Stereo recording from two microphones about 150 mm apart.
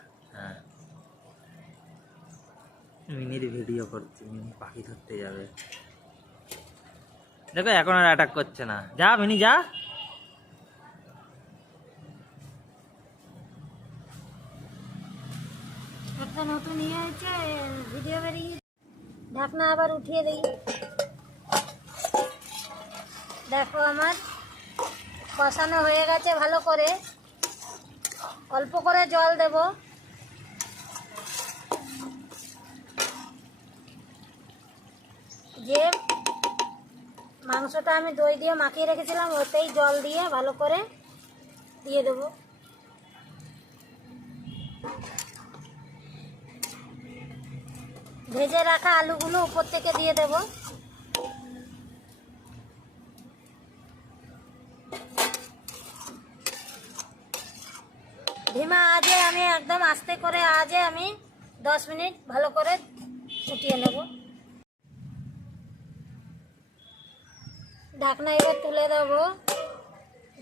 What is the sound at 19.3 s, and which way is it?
Speech, 30° right (ahead or behind).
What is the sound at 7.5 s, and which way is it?
A man's voice, 10° left (ahead or behind).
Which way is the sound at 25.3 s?
20° right (ahead or behind).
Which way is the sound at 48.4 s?
20° right (ahead or behind).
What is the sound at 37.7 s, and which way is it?
A woman's voice, 20° right (ahead or behind).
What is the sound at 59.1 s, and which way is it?
A woman's voice, 15° right (ahead or behind).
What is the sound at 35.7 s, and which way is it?
A woman's voice, 20° right (ahead or behind).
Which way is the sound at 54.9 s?
15° left (ahead or behind).